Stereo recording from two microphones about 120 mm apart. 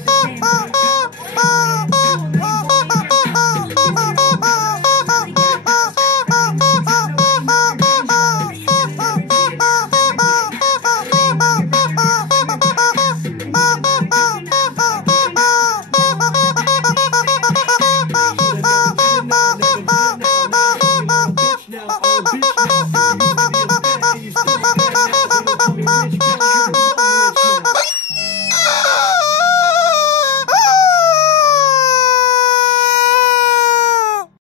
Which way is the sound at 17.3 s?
30° left (ahead or behind).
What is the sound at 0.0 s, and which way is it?
Music, 25° left (ahead or behind).